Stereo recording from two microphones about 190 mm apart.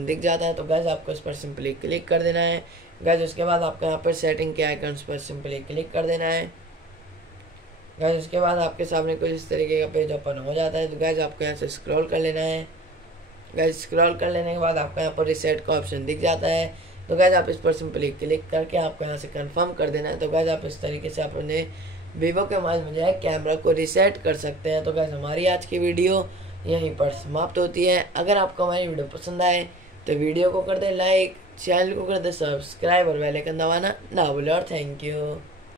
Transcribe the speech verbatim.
दिख जाता है। तो गाइस आपको इस पर सिंपली क्लिक कर देना है। गाइस उसके बाद आपको यहाँ पर सेटिंग के आइकन्स पर सिंपली क्लिक कर देना है। गाइस उसके बाद आपके सामने कुछ इस तरीके का पेज ओपन हो जाता है। तो गाइस आपको यहाँ से स्क्रॉल कर लेना है। गाइस स्क्रॉल कर लेने के बाद आपको यहाँ पर रीसेट का ऑप्शन दिख जाता है। तो गाइस आप इस पर सिंपली क्लिक करके आपको यहाँ से कंफर्म कर देना है। तो गाइस आप इस तरीके से अपने वीवो के मोबाइल में जो है कैमरा को रीसेट कर सकते हैं। तो गाइस हमारी आज की वीडियो यहीं पर समाप्त होती है। अगर आपको हमारी वीडियो पसंद आए तो वीडियो को कर दे लाइक, चैनल को कर दे सब्सक्राइब और बेल आइकन दबाना ना भूलें। और थैंक यू।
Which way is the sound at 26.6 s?
30° right (ahead or behind).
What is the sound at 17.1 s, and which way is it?
Speech, 45° right (ahead or behind).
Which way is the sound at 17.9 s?
60° right (ahead or behind).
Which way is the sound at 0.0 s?
40° right (ahead or behind).